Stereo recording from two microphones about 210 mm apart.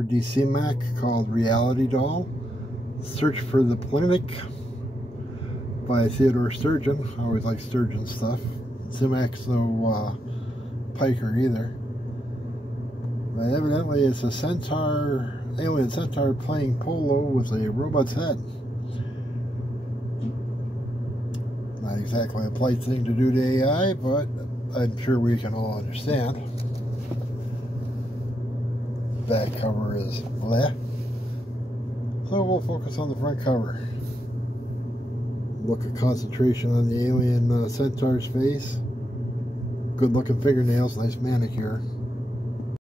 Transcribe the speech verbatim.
D C Mac called Reality Doll. Search for the Planet by Theodore Sturgeon. I always like Sturgeon stuff. C-Mac's no uh, piker either. But evidently it's a centaur, alien centaur playing polo with a robot's head. Not exactly a polite thing to do to A I, but I'm sure we can all understand. Back cover is bleh. So we'll focus on the front cover. Look at concentration on the alien uh, centaur's face. Good looking fingernails, nice manicure.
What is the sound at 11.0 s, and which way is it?
Speech, 25° left (ahead or behind).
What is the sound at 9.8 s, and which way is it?
Speech, 80° left.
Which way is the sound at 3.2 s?
25° left (ahead or behind).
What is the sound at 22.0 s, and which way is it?
Speech, 25° left (ahead or behind).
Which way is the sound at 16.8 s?
45° left (ahead or behind).